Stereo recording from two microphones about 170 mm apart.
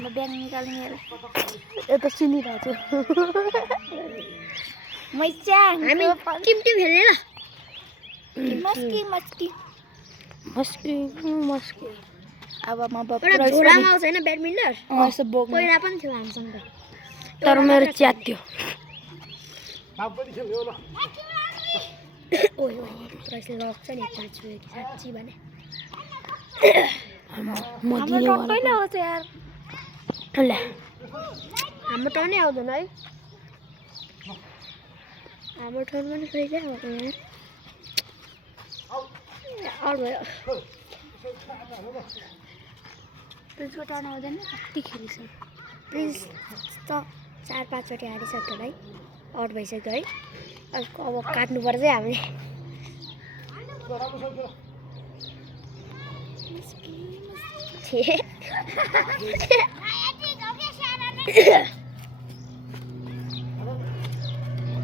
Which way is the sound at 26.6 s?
90° right.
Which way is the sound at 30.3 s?
10° right (ahead or behind).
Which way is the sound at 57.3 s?
20° right (ahead or behind).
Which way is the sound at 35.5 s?
50° right (ahead or behind).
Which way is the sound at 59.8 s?
15° right (ahead or behind).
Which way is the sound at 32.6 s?
75° right (ahead or behind).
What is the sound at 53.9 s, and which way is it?
Speech, 35° left (ahead or behind).